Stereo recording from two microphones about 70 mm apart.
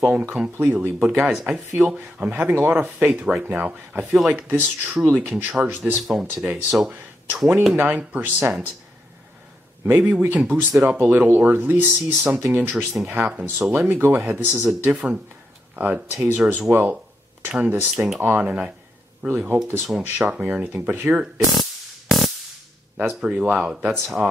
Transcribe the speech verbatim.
phone completely. But guys, I feel I'm having a lot of faith right now. I feel like this truly can charge this phone today. So twenty-nine percent. Maybe we can boost it up a little, or at least see something interesting happen. So let me go ahead. This is a different uh, taser as well. Turn this thing on, and I really hope this won't shock me or anything. But here, it, that's pretty loud. That's uh,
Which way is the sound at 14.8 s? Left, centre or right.
Centre.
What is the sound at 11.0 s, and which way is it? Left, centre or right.
Speech, right.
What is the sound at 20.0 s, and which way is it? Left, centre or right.
Speech, centre.